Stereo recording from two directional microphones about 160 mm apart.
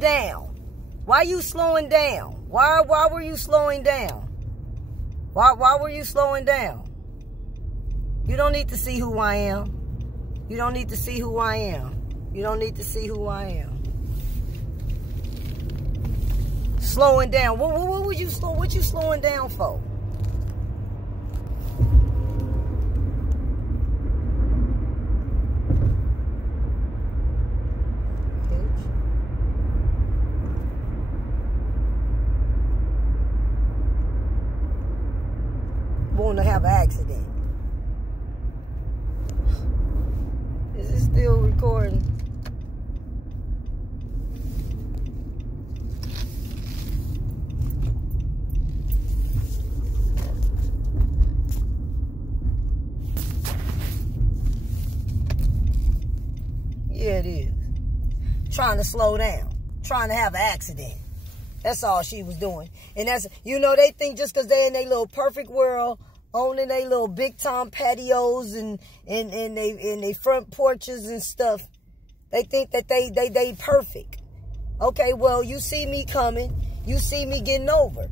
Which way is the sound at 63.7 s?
20° left (ahead or behind).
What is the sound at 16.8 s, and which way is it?
A man's voice, centre (ahead or behind).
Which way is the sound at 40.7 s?
Centre (ahead or behind).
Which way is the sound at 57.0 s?
5° left (ahead or behind).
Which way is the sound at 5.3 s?
Centre (ahead or behind).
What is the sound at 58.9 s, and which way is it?
Speech, 20° left (ahead or behind).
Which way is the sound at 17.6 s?
15° right (ahead or behind).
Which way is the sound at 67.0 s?
30° left (ahead or behind).